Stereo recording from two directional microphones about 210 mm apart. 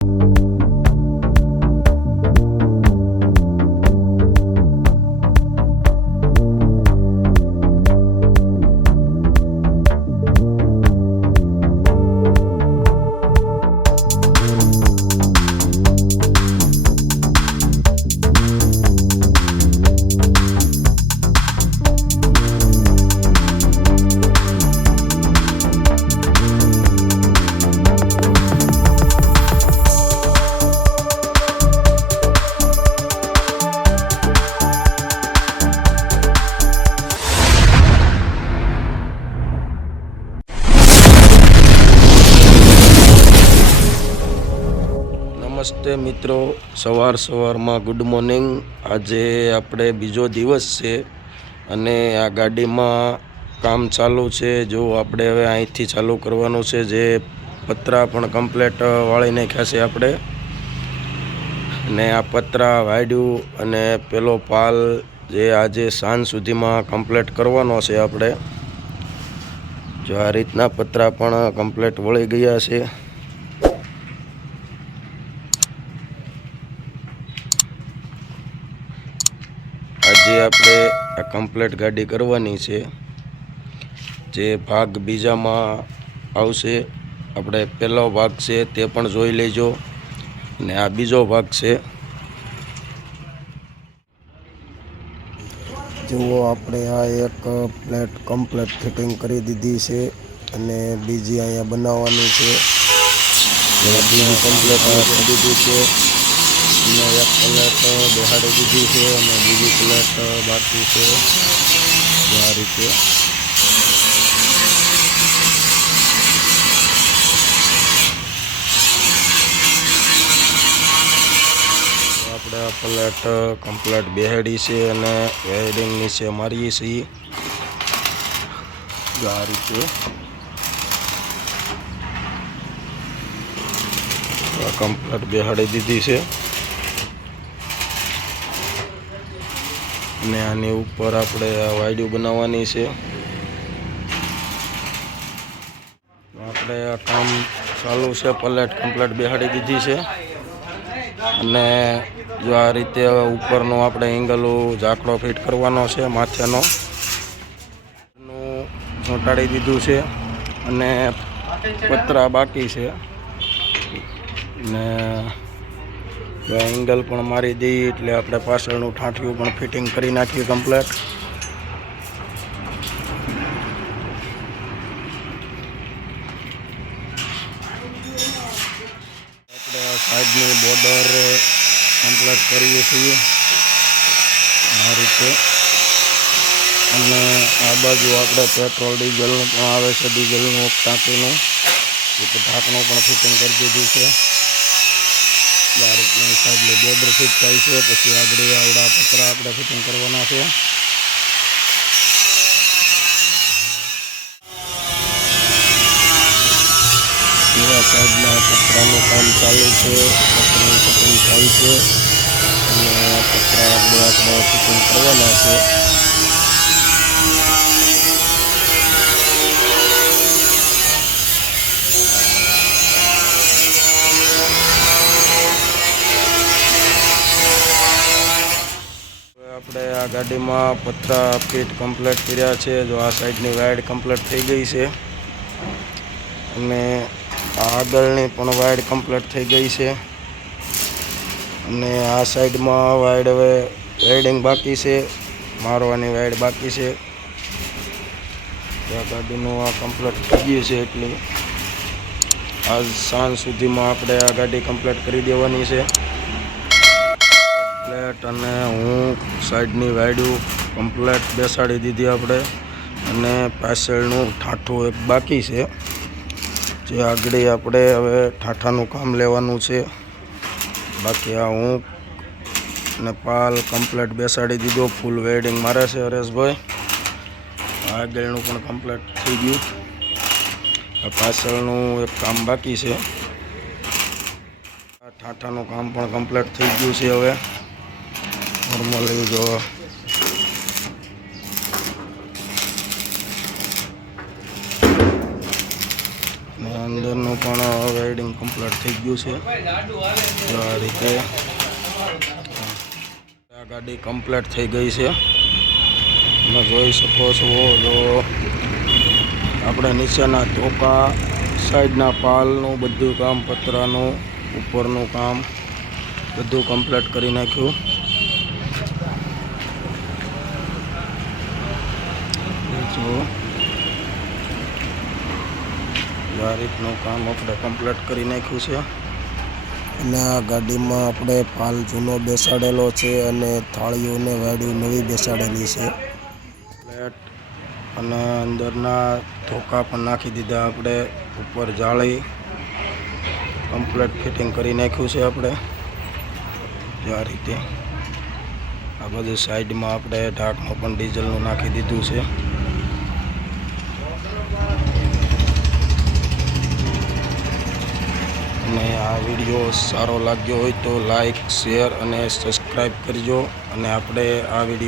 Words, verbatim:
નમસ્તે મિત્રો, સવાર સવારમાં ગુડ મોર્નિંગ। આજે આપણે બીજો દિવસ છે અને આ ગાડીમાં કામ ચાલુ છે। જો આપણે હવે અહીંથી ચાલુ કરવાનું છે, જે પતરા પણ કમ્પ્લીટ વાળી નાખ્યા છે આપણે, અને આ પતરા વાળ્યું અને પેલો પાલ જે આજે સાંજ સુધીમાં કમ્પ્લીટ કરવાનો છે આપણે। જો આ રીતના પતરા પણ કમ્પ્લીટ વળી ગયા છે। આજે આપણે આ કમ્પ્લીટ ગાડી કરવાની છે, જે ભાગ બીજામાં આવશે। આપણે પહેલો ભાગ છે તે પણ જોઈ લેજો, અને આ બીજો ભાગ છે। જુઓ, આપણે આ એક પ્લેટ કમ્પ્લીટ ફિટિંગ કરી દીધી છે અને બીજી અહીંયા બનાવવાની છે। બીજી કમ્પ્લીટ કરી દીધી છે અને એક પ્લેટ બેહાડી દીધી છે અને બીજી પ્લેટ બાકી છે। આ રીતે આપણે આ પ્લેટ કમ્પ્લીટ બેહાડી છે અને વેલ્ડિંગ નીચે મારીએ છીએ। આ રીતે કમ્પ્લીટ બેહાડી દીધી છે અને આની ઉપર આપણે આ વાયડું બનાવવાની છે। આપણે આ કામ ચાલુ છે, પ્લેટ કમ્પ્લીટ બેહાડી દીધી છે અને જો આ રીતે ઉપરનો આપણે એંગલો ઝાકડો ફિટ કરવાનો છે, માથેનો ચોંટાડી દીધું છે અને પતરા બાકી છે, ને એંગલ પણ મારી દઈએ એટલે આપણે પાછળનું ઠાઠિયું પણ ફિટિંગ કરી નાખીએ કમ્પ્લીટ। આપણે સાઈડની બોર્ડર કમ્પ્લીટ કરીએ છીએ આ રીતે, અને આ બાજુ આપણે પેટ્રોલ ડીઝલનું પણ આવે છે, ડીઝલનું ટાંકીનું એક ઢાંકણું પણ ફિટિંગ કરી દીધું છે। આ રીતના સાઈડની બોર્ડર ફિટ થાય છે, પછી આગળ આવડા પતરા આપણે ફિટ કરવાના છે. સાઈડમાં પતરાનું કામ ચાલુ છે. પતરાનું કટિંગ થાય છે અને પતરા બે આપણે ફિટિંગ કરવાના છે. આપણે આ ગાડીમાં પતરા ફિટ કમ્પ્લીટ કર્યા છે. જો આ સાઈડની વાયર કમ્પ્લીટ થઈ ગઈ છે અને આગળની પણ વાયર કમ્પ્લીટ થઈ ગઈ છે અને આ સાઈડમાં વાયર હવે વેલ્ડિંગ બાકી છે, મારવાની વાયર બાકી છે. આ ગાડીનું આ કમ્પ્લીટ થઈ ગયું છે એટલી આજ સાંજ સુધીમાં આપણે આ ગાડી કમ્પ્લીટ કરી દેવાની છે. પ્લેટ અને હું સાઈડની વાયડું કમ્પ્લીટ બેસાડી દીધી આપણે અને પાછળનું ઠાઠું એક બાકી છે જે આગળ આપણે હવે ઠાઠાનું કામ લેવાનું છે. બાકી આ હું ને પાલ કમ્પ્લીટ બેસાડી દીધો. ફૂલ વેલ્ડિંગ મારે છે હરેશભાઈ. આગળનું પણ કમ્પ્લીટ થઈ ગયું. આ પાછળનું એક કામ બાકી છે. આ ઠાઠાનું કામ પણ કમ્પ્લીટ થઈ ગયું છે. હવે નોર્મલી જો અંદરનું પણ વેલ્ડિંગ કમ્પ્લીટ થઈ ગયું છે. આ રીતે આ ગાડી કમ્પ્લીટ થઈ ગઈ છે. તમે જોઈ શકો છો. જો આપણે નીચેના ધોકા, સાઈડના પાલનું બધું કામ, પતરાનું ઉપરનું કામ બધું કમ્પ્લીટ કરી નાખ્યું. જો આ રીતનું કામ આપણે કમ્પ્લીટ કરી નાખ્યું છે અને આ ગાડીમાં આપણે પાલ જૂનો બેસાડેલો છે અને થાળીઓને વાયડું નવી બેસાડેલી છે. પ્લેટ અને અંદરના ધોકા પણ નાખી દીધા આપણે. ઉપર જાળી કમ્પ્લીટ ફિટિંગ કરી નાખ્યું છે આપણે. જો આ રીતે આ બધું સાઈડમાં આપણે ઢાંકણું પણ ડીઝલનું નાખી દીધું છે. અને આ વિડીયો સારો લાગ્યો હોય તો લાઈક, શેર અને સબસ્ક્રાઈબ કરજો. અને આપણે આ વિડીયો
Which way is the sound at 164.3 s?
5° left (ahead or behind).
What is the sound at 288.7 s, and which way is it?
Speech, 10° left (ahead or behind).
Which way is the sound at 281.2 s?
5° left (ahead or behind).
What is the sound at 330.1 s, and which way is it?
Speech, 15° right (ahead or behind).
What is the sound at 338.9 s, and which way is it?
Speech, 20° right (ahead or behind).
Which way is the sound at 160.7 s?
Centre (ahead or behind).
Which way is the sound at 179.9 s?
35° right (ahead or behind).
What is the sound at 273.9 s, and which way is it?
Speech, 10° left (ahead or behind).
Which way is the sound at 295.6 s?
60° left (ahead or behind).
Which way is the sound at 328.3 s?
Centre (ahead or behind).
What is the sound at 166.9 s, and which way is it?
Speech, 5° left (ahead or behind).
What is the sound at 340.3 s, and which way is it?
Speech, 5° right (ahead or behind).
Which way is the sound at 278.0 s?
Centre (ahead or behind).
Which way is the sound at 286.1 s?
5° left (ahead or behind).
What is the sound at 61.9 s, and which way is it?
Speech, 5° left (ahead or behind).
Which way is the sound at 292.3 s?
60° left (ahead or behind).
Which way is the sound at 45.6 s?
Centre (ahead or behind).